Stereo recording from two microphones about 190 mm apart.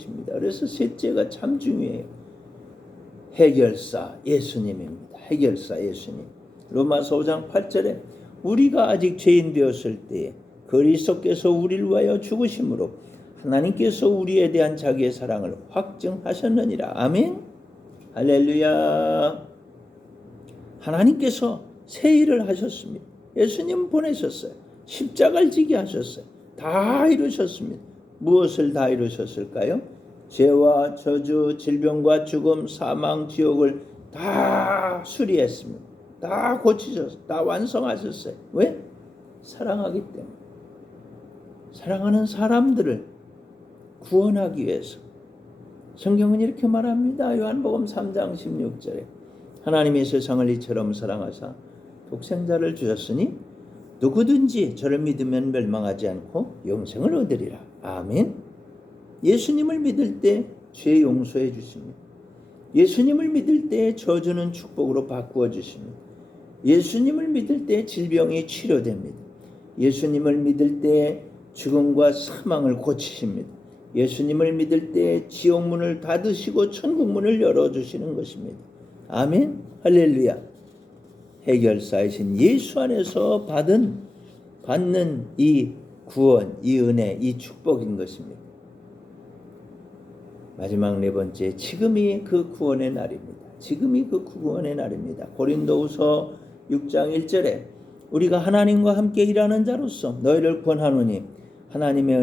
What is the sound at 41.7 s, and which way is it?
A man's voice, 5° left (ahead or behind).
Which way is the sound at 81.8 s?
Centre (ahead or behind).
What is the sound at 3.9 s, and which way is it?
A man's voice, 5° left (ahead or behind).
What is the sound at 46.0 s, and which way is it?
A man's voice, 5° left (ahead or behind).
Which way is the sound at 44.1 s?
Centre (ahead or behind).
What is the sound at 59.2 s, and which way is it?
A man's voice, centre (ahead or behind).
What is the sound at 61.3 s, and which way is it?
Speech, 10° left (ahead or behind).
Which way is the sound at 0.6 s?
5° left (ahead or behind).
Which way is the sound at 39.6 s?
10° left (ahead or behind).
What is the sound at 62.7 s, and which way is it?
Speech, 10° left (ahead or behind).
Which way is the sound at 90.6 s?
Centre (ahead or behind).